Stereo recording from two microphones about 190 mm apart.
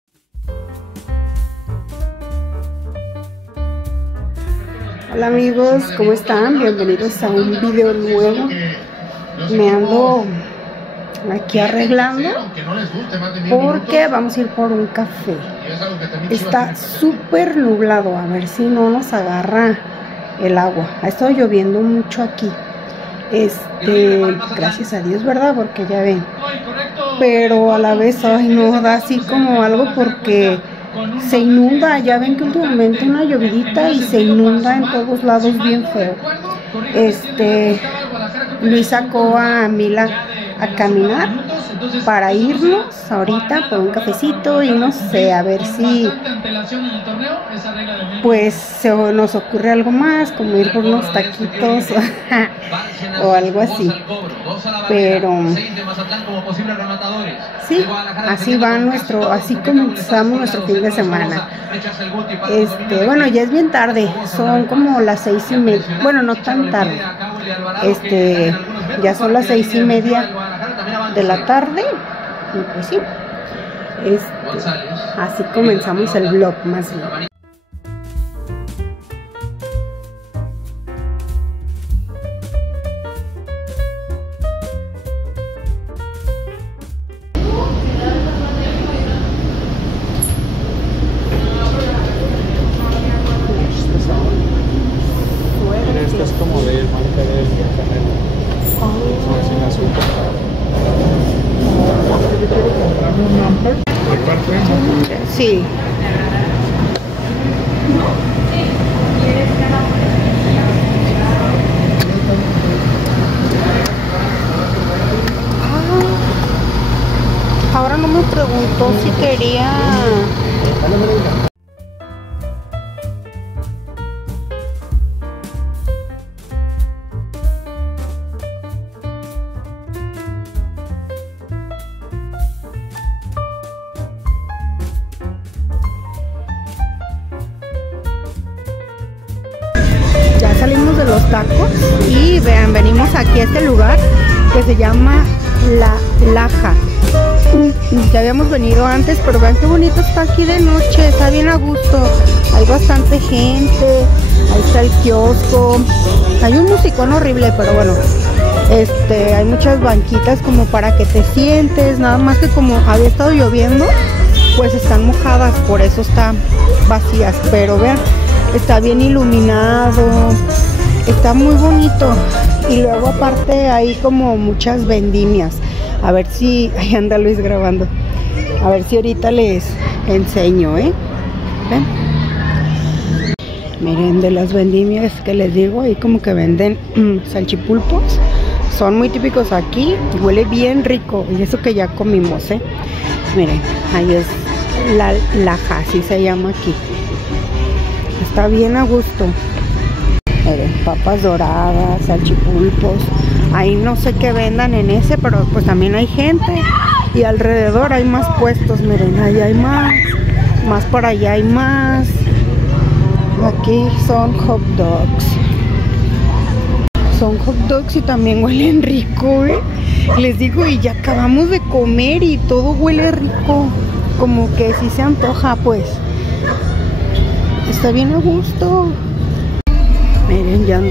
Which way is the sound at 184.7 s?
10° left (ahead or behind).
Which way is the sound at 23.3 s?
5° left (ahead or behind).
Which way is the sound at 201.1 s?
15° left (ahead or behind).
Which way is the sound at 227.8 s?
25° right (ahead or behind).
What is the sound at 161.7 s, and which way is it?
Speech, 5° right (ahead or behind).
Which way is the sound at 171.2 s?
Centre (ahead or behind).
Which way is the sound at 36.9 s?
10° left (ahead or behind).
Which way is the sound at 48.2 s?
Centre (ahead or behind).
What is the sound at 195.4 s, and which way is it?
Speech, 5° right (ahead or behind).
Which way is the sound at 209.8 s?
15° left (ahead or behind).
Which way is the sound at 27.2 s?
Centre (ahead or behind).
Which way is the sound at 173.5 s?
5° left (ahead or behind).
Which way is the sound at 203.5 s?
10° left (ahead or behind).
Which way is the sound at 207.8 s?
5° right (ahead or behind).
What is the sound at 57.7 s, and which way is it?
Speech, 5° right (ahead or behind).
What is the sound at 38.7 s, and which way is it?
A woman's voice, 5° right (ahead or behind).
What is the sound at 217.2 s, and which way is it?
A woman's voice, 20° left (ahead or behind).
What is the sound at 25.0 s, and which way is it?
A woman's voice, centre (ahead or behind).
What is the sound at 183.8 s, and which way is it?
A woman's voice, 5° left (ahead or behind).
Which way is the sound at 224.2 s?
10° right (ahead or behind).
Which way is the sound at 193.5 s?
65° right (ahead or behind).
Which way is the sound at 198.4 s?
15° right (ahead or behind).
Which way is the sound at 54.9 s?
Centre (ahead or behind).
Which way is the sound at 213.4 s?
Centre (ahead or behind).